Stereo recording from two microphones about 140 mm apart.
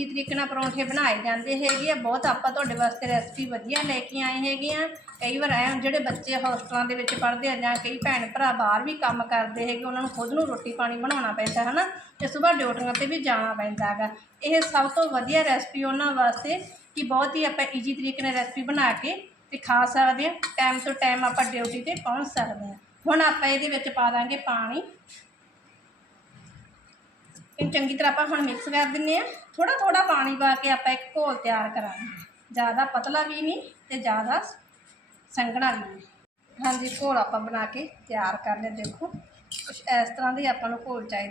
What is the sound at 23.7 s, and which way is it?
A woman's voice, 35° right (ahead or behind).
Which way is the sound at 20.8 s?
10° right (ahead or behind).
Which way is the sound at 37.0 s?
15° right (ahead or behind).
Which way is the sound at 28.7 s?
15° right (ahead or behind).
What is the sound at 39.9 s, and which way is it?
A woman's voice, 5° right (ahead or behind).